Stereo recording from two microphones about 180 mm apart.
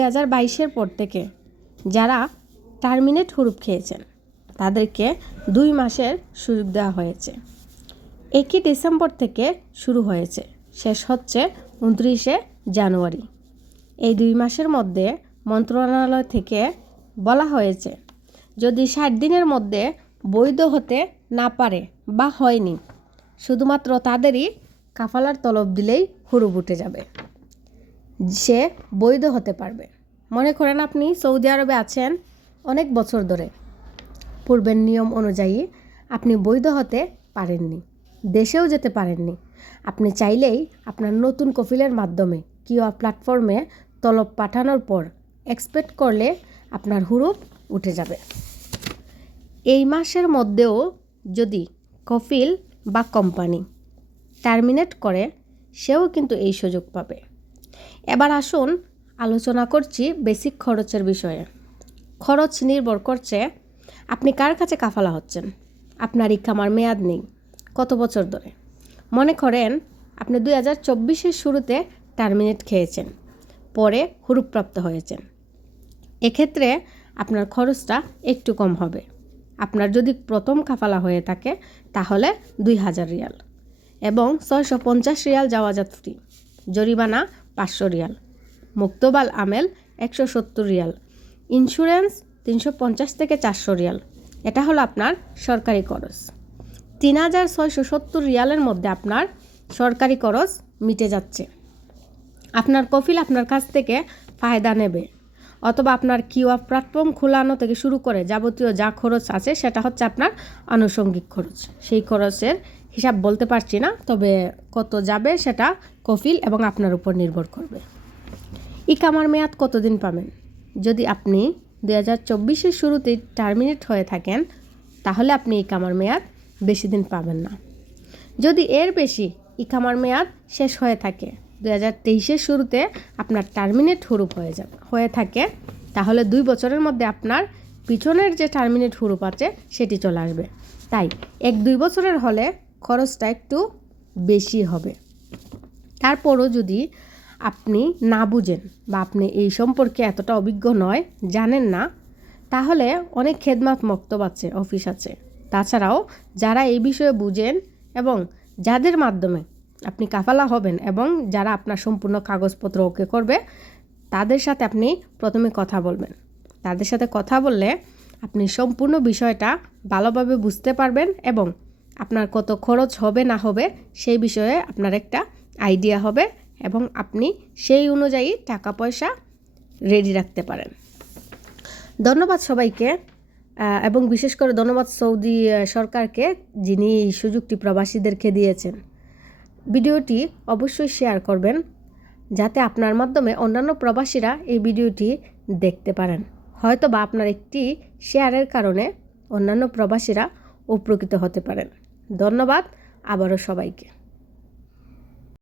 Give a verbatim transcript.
দুই হাজার বাইশের পর থেকে যারা টার্মিনেট হরুপ খেয়েছেন তাদেরকে দুই মাসের সুযোগ দেওয়া হয়েছে। একই ডিসেম্বর থেকে শুরু হয়েছে, শেষ হচ্ছে উনত্রিশে জানুয়ারি। এই দুই মাসের মধ্যে মন্ত্রণালয় থেকে বলা হয়েছে যদি ষাট দিনের মধ্যে বৈধ হতে না পারে বা হয়নি, শুধুমাত্র তাদেরই কাফালার তলব দিলেই হরুপ উঠে যাবে, সে বৈধ হতে পারবে। মনে করেন আপনি সৌদি আরবে আছেন অনেক বছর ধরে, পূর্বের নিয়ম অনুযায়ী আপনি বৈধ হতে পারেননি, দেশেও যেতে পারেননি। আপনি চাইলেই আপনার নতুন কফিলের মাধ্যমে কিওয়া প্ল্যাটফর্মে তলব পাঠানোর পর এক্সপেক্ট করলে আপনার হরুপ উঠে যাবে। এই মাসের মধ্যেও যদি কফিল বা কোম্পানি টার্মিনেট করে, সেও কিন্তু এই সুযোগ পাবে। এবার আসুন আলোচনা করছি বেসিক খরচের বিষয়ে। খরচ নির্ভর করছে আপনি কার কাছে কাফালা হচ্ছেন, আপনার ইকামার মেয়াদ নেই কত বছর ধরে। মনে করেন আপনি দুই হাজার চব্বিশের শুরুতে টার্মিনেট খেয়েছেন, পরে হরুপপ্রাপ্ত হয়েছেন, এক্ষেত্রে আপনার খরচটা একটু কম হবে। আপনার যদি প্রথম কাফালা হয়ে থাকে তাহলে দুই হাজার রিয়াল এবং ছয়শো পঞ্চাশ রিয়াল জাওয়াজাত ফ্রি, জরিমানা পাঁচশো রিয়াল, মুক্তবাল আমেল একশো সত্তর রিয়াল, ইন্স্যুরেন্স তিনশো পঞ্চাশ থেকে চারশো রিয়াল। এটা হলো আপনার সরকারি খরচ। তিন হাজার ছয়শো সত্তর রিয়ালের মধ্যে আপনার সরকারি খরচ মিটে যাচ্ছে। আপনার কফিল আপনার কাছ থেকে ফায়দা নেবে, অথবা আপনার কিওয়া প্ল্যাটফর্ম খোলানো থেকে শুরু করে যাবতীয় যা খরচ আছে সেটা হচ্ছে আপনার আনুষঙ্গিক খরচ। সেই খরচের হিসাব বলতে পারছি না, তবে কত যাবে সেটা কফিল এবং আপনার উপর নির্ভর করবে। ইকামার মেয়াদ কতদিন পাবেন? যদি আপনি দুই হাজার চব্বিশের শুরুতেই টার্মিনেট হয়ে থাকেন তাহলে আপনি ইকামার মেয়াদ বেশি দিন পাবেন না। যদি এর বেশি ইকামার মেয়াদ শেষ হয়ে থাকে, দুই হাজার তেইশের শুরুতে আপনার টার্মিনেট হরুপ হয়ে যাবে হয়ে থাকে তাহলে দুই বছরের মধ্যে আপনার পিছনের যে টার্মিনেট হরুপ আছে সেটি চলে আসবে। তাই এক দুই বছরের হলে খরচটা একটু বেশি হবে। তারপরও যদি আপনি না বুঝেন বা আপনি এই সম্পর্কে এতটা অভিজ্ঞ নয়, জানেন না, তাহলে অনেক খেদমাত মক্তব আছে, অফিস আছে। তাছাড়াও যারা এই বিষয়ে বুঝেন এবং যাদের মাধ্যমে আপনি কাফালা হবেন এবং যারা আপনার সম্পূর্ণ কাগজপত্র ওকে করবে, তাদের সাথে আপনি প্রথমে কথা বলবেন। তাদের সাথে কথা বললে আপনি সম্পূর্ণ বিষয়টা ভালোভাবে বুঝতে পারবেন এবং আপনার কত খরচ হবে না হবে সেই বিষয়ে আপনার একটা আইডিয়া হবে এবং আপনি সেই অনুযায়ী টাকা পয়সা রেডি রাখতে পারেন। ধন্যবাদ সবাইকে, এবং বিশেষ করে ধন্যবাদ সৌদি সরকারকে যিনি এই সুযোগটি প্রবাসীদেরকে দিয়েছেন। ভিডিওটি অবশ্যই শেয়ার করবেন যাতে আপনার মাধ্যমে অন্যান্য প্রবাসীরা এই ভিডিওটি দেখতে পারেন। হয়তো বা আপনার একটি শেয়ারের কারণে অন্যান্য প্রবাসীরা উপকৃত হতে পারেন। ধন্যবাদ আবারও সবাইকে।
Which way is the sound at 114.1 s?
25° right (ahead or behind).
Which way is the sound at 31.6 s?
25° right (ahead or behind).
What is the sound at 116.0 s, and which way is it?
Speech, 30° right (ahead or behind).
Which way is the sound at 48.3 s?
60° right (ahead or behind).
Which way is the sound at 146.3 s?
10° right (ahead or behind).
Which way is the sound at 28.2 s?
15° right (ahead or behind).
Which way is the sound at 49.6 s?
5° right (ahead or behind).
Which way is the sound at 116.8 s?
15° right (ahead or behind).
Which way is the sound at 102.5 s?
5° right (ahead or behind).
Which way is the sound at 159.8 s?
10° right (ahead or behind).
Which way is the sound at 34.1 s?
15° right (ahead or behind).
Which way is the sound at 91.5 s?
5° right (ahead or behind).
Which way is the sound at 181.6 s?
20° right (ahead or behind).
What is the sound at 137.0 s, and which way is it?
A woman's voice, 5° right (ahead or behind).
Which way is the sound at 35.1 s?
15° right (ahead or behind).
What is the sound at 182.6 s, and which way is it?
A woman's voice, 10° right (ahead or behind).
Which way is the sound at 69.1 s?
5° right (ahead or behind).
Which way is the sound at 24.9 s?
15° right (ahead or behind).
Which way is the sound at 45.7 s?
20° right (ahead or behind).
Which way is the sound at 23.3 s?
25° right (ahead or behind).